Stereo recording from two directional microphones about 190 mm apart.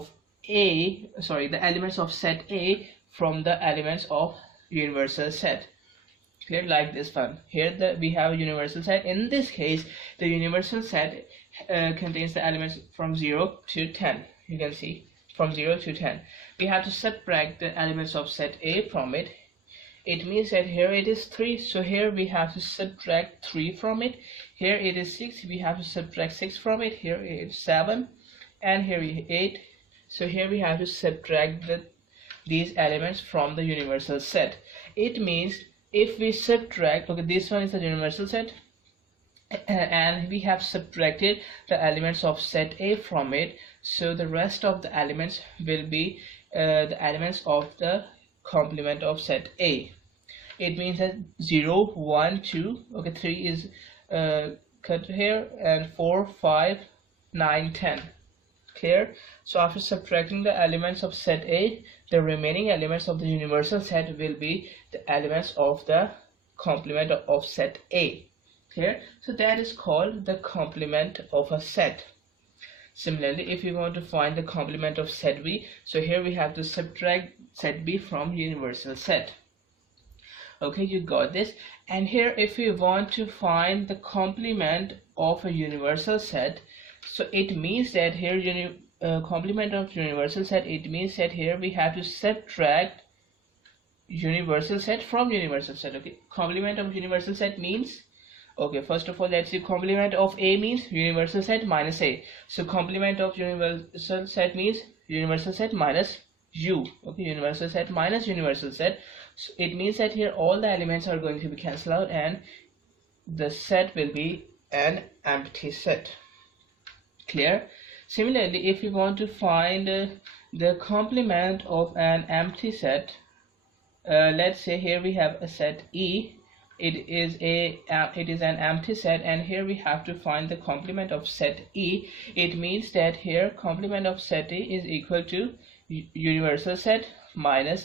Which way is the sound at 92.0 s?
30° right (ahead or behind).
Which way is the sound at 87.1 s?
40° right (ahead or behind).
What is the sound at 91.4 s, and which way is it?
Speech, 30° right (ahead or behind).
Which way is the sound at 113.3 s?
35° right (ahead or behind).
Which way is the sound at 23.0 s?
30° right (ahead or behind).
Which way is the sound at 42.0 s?
35° right (ahead or behind).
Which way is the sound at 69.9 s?
40° right (ahead or behind).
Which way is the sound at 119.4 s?
40° right (ahead or behind).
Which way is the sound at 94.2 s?
35° right (ahead or behind).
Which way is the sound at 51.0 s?
30° right (ahead or behind).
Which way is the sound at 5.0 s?
40° right (ahead or behind).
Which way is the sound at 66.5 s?
45° right (ahead or behind).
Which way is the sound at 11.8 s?
40° right (ahead or behind).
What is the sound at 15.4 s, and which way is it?
Speech, 40° right (ahead or behind).